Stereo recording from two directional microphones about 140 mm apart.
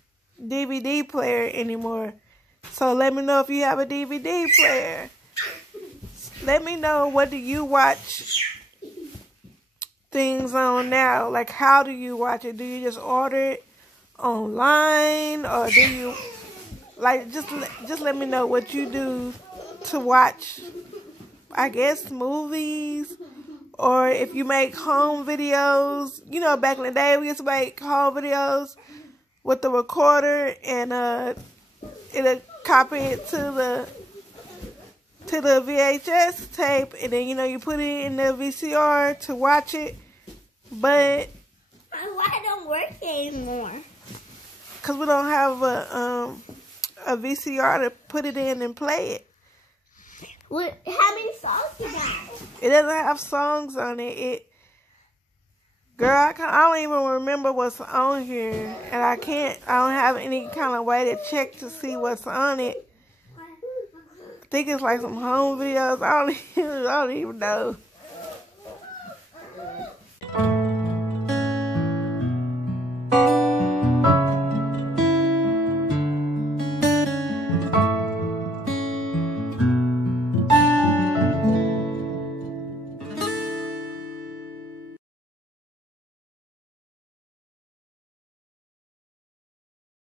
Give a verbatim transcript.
D V D player anymore. So let me know if you have a D V D player. Let me know, what do you watch things on now? Like, how do you watch it? Do you just order it online, or do you, like, just, just let me know what you do to watch, I guess, movies, or if you make home videos. You know, back in the day, we used to make home videos with the recorder, and uh, it'll copy it to the to the V H S tape, and then, you know, you put it in the V C R to watch it. But why don't work anymore? Cause we don't have a um a V C R to put it in and play it. What? How many songs you got? It doesn't have songs on it. It, girl, I, can't, I don't even remember what's on here, and I can't. I don't have any kind of way to check to see what's on it. I think it's like some home videos. I don't even. I don't even know.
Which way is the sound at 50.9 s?
30° left (ahead or behind).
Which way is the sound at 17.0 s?
15° left (ahead or behind).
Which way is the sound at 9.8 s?
20° left (ahead or behind).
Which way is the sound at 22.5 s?
15° left (ahead or behind).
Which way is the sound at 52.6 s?
15° left (ahead or behind).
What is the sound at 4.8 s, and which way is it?
Dog, 20° left (ahead or behind).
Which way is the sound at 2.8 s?
20° left (ahead or behind).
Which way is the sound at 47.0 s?
20° left (ahead or behind).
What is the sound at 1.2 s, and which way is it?
Speech, 15° left (ahead or behind).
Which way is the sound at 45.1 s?
20° left (ahead or behind).